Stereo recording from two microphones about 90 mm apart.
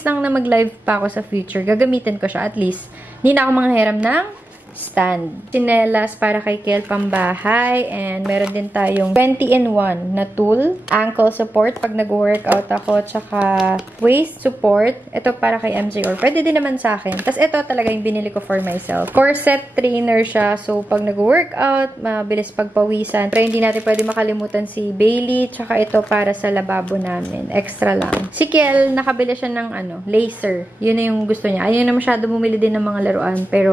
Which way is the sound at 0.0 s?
20° right (ahead or behind).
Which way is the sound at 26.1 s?
20° right (ahead or behind).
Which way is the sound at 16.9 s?
20° right (ahead or behind).